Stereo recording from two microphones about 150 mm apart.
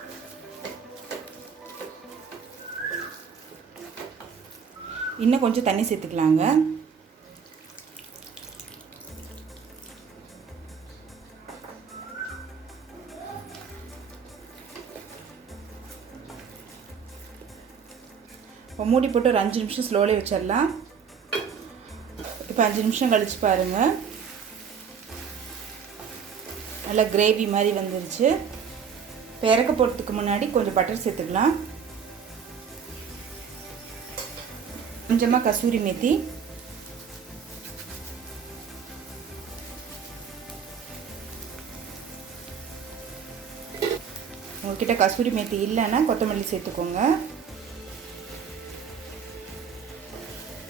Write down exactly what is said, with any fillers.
இன்னும் கொஞ்சம் தண்ணி சேர்த்துக்கலாங்க. இப்போ மூடி போட்டு ஒரு அஞ்சு நிமிஷம் ஸ்லோலே வச்சிடலாம். இப்போ அஞ்சு நிமிஷம் கழித்து பாருங்கள், நல்லா கிரேவி மாதிரி வந்துருச்சு. இப்போ இறக்க போகிறதுக்கு முன்னாடி கொஞ்சம் பட்டர் சேர்த்துக்கலாம். கொஞ்சமாக கசூரி மேத்தி, உங்கள்கிட்ட கசூரி மேத்தி இல்லைன்னா கொத்தமல்லி சேர்த்துக்கோங்க.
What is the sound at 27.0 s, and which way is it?
A woman's voice, 55° right (ahead or behind).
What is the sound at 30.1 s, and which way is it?
Speech, 50° right (ahead or behind).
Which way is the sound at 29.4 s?
35° right (ahead or behind).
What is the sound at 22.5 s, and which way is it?
A woman's voice, 55° right (ahead or behind).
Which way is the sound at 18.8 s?
45° right (ahead or behind).